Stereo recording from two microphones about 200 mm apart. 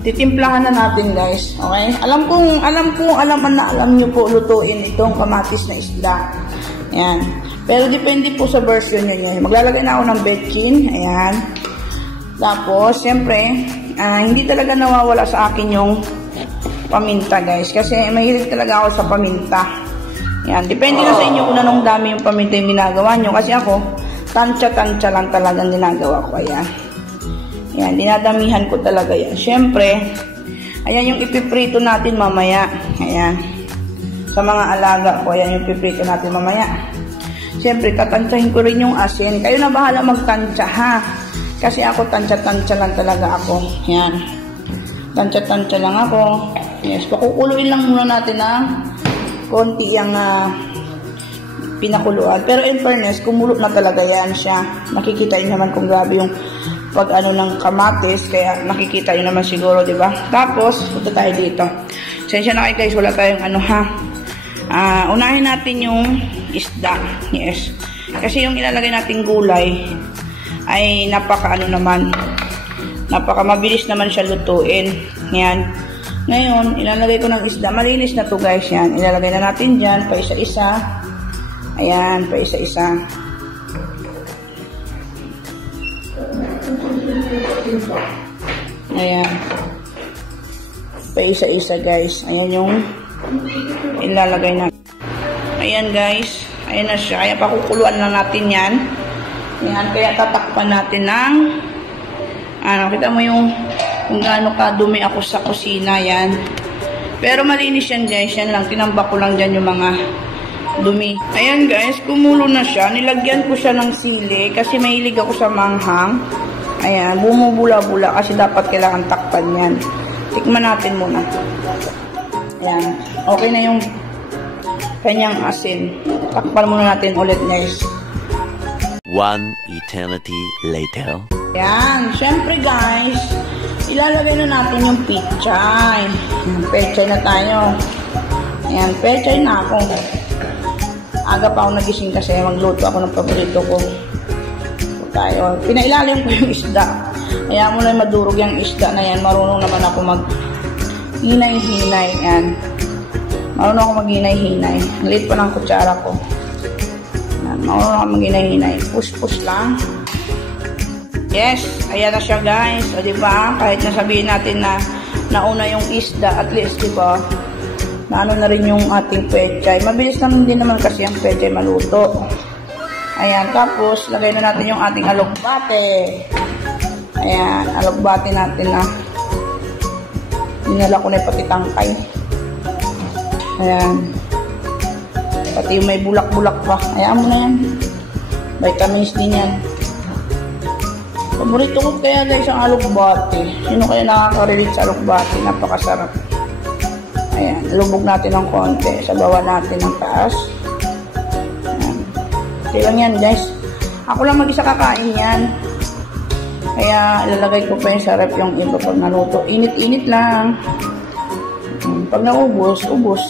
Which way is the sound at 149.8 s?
30° left (ahead or behind).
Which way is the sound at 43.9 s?
30° left (ahead or behind).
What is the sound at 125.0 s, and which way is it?
A man's voice, 10° left (ahead or behind).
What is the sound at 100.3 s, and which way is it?
A woman's voice, 25° right (ahead or behind).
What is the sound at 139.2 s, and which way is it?
Music, 25° left (ahead or behind).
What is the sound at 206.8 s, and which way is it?
Music, 15° left (ahead or behind).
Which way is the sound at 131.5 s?
20° left (ahead or behind).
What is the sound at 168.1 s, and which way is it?
A man's voice, 15° left (ahead or behind).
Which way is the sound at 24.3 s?
10° left (ahead or behind).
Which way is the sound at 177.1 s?
15° left (ahead or behind).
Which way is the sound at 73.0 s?
Centre (ahead or behind).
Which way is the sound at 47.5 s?
25° left (ahead or behind).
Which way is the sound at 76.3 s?
30° left (ahead or behind).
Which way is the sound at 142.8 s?
Centre (ahead or behind).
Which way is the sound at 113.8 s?
15° left (ahead or behind).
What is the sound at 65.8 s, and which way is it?
Speech, centre (ahead or behind).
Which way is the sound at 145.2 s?
20° left (ahead or behind).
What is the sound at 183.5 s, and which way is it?
A man's voice, 15° left (ahead or behind).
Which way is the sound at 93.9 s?
15° left (ahead or behind).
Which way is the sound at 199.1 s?
10° left (ahead or behind).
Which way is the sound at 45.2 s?
25° left (ahead or behind).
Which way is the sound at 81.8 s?
15° left (ahead or behind).